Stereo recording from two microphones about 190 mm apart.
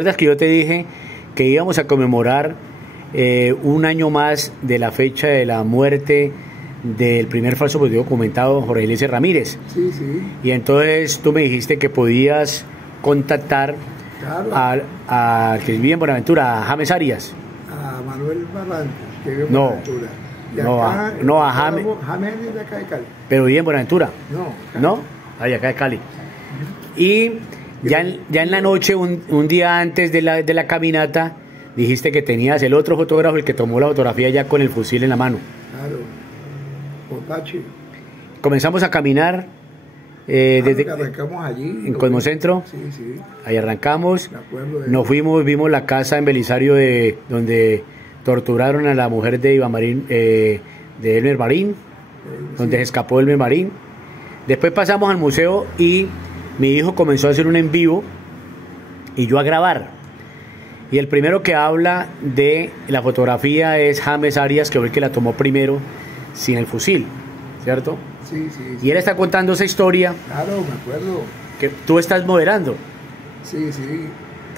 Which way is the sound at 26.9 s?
15° right (ahead or behind).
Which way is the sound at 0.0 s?
15° right (ahead or behind).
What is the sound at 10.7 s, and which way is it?
Speech, 15° right (ahead or behind).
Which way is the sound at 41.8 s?
15° right (ahead or behind).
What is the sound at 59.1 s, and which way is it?
Speech, 15° right (ahead or behind).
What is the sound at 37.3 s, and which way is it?
Speech, 5° right (ahead or behind).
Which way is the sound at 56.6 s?
20° right (ahead or behind).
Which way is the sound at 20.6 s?
15° right (ahead or behind).